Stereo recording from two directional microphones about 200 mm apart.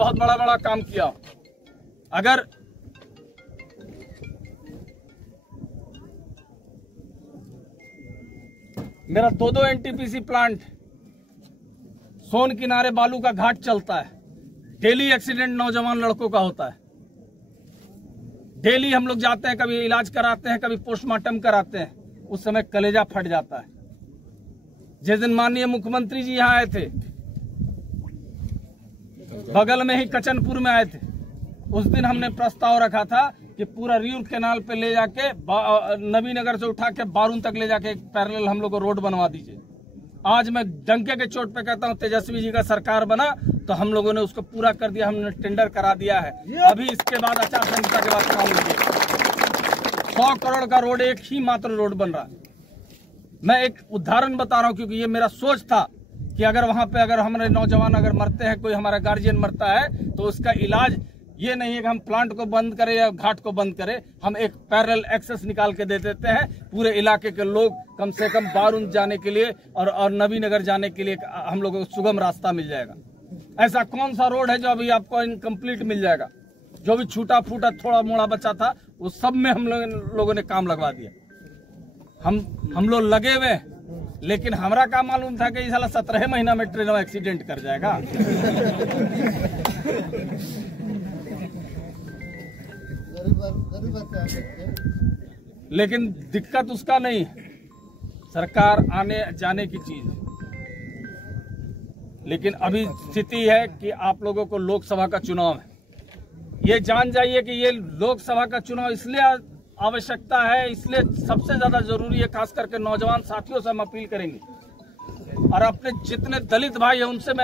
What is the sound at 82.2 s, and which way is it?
Speech, centre (ahead or behind).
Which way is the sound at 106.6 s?
Centre (ahead or behind).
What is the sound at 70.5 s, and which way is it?
Speech, centre (ahead or behind).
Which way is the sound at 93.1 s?
20° left (ahead or behind).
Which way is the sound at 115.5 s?
Centre (ahead or behind).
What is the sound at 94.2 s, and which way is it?
Speech, 10° right (ahead or behind).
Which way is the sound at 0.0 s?
5° left (ahead or behind).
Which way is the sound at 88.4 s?
55° right (ahead or behind).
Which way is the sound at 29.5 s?
Centre (ahead or behind).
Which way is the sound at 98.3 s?
Centre (ahead or behind).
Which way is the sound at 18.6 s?
Centre (ahead or behind).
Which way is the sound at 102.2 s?
Centre (ahead or behind).